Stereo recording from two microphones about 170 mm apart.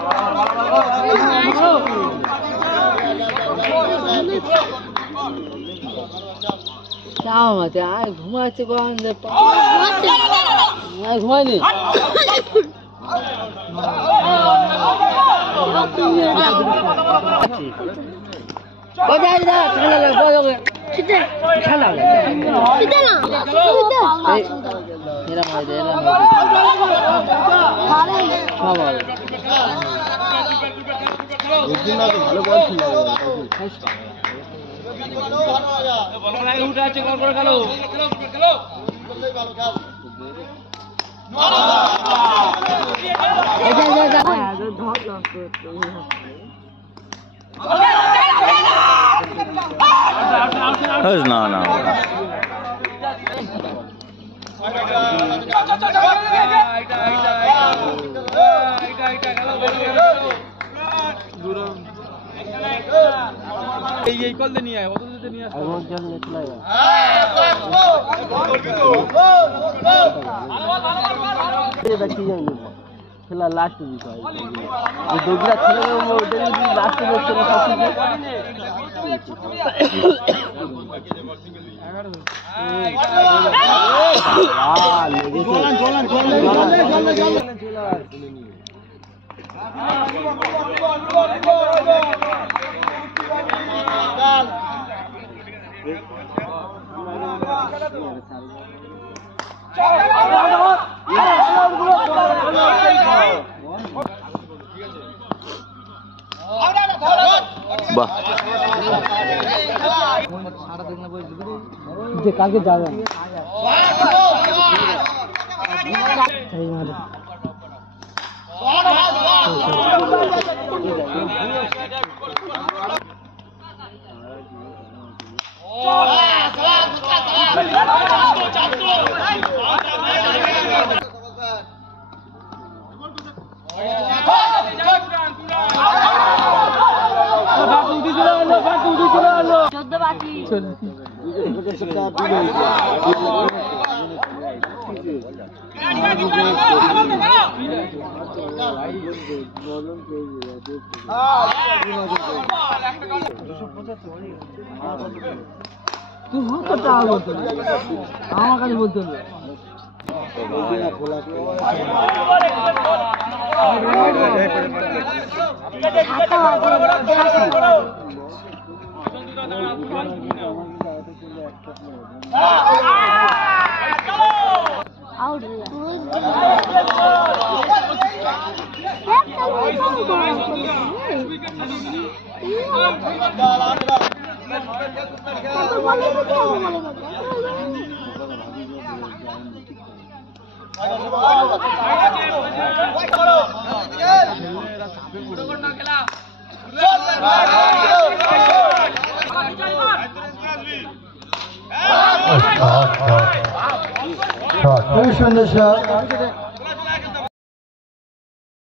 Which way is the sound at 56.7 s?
90° right.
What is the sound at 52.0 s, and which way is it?
Music, 90° right.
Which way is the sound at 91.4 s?
85° right.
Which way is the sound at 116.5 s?
20° left (ahead or behind).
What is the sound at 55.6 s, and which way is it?
Music, 30° right (ahead or behind).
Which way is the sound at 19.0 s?
55° right (ahead or behind).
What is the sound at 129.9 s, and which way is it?
Chatter, 55° right (ahead or behind).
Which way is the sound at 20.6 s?
90° right.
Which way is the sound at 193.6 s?
85° right.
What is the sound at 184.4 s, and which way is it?
Speech, 90° right.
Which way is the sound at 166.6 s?
35° left (ahead or behind).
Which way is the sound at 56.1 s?
45° right (ahead or behind).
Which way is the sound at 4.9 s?
30° right (ahead or behind).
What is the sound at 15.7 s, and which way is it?
Chatter, 30° right (ahead or behind).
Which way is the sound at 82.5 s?
70° right (ahead or behind).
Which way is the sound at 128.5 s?
55° right (ahead or behind).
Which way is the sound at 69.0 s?
55° right (ahead or behind).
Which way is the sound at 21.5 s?
65° right (ahead or behind).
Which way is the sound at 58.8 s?
90° right.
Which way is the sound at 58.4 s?
90° right.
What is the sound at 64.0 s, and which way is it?
Music, 70° right (ahead or behind).